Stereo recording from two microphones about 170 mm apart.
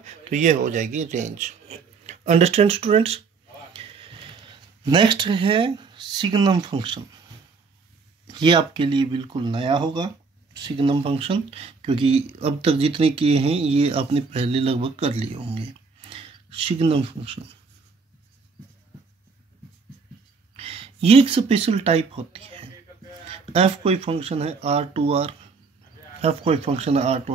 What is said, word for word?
तो ये हो जाएगी रेंज। Understand students. नेक्स्ट है सिग्नम फंक्शन। ये आपके लिए बिल्कुल नया होगा सिग्नम फंक्शन, क्योंकि अब तक जितने किए हैं ये आपने पहले लगभग कर लिए होंगे। सिग्नम फंक्शन ये एक स्पेशल टाइप होती है। एफ कोई फंक्शन है आर टू आर, एफ कोई फंक्शन है आर टू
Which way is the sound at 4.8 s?
25° right (ahead or behind).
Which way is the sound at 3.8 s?
35° right (ahead or behind).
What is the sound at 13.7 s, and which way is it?
Speech, 35° right (ahead or behind).